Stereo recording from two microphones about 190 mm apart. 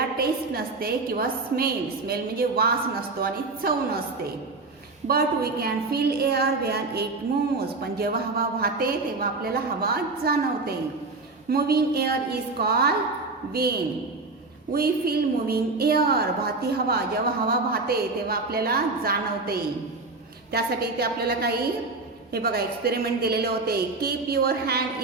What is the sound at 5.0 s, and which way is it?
A woman's voice, 55° right (ahead or behind).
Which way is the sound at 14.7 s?
55° right (ahead or behind).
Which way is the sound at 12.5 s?
55° right (ahead or behind).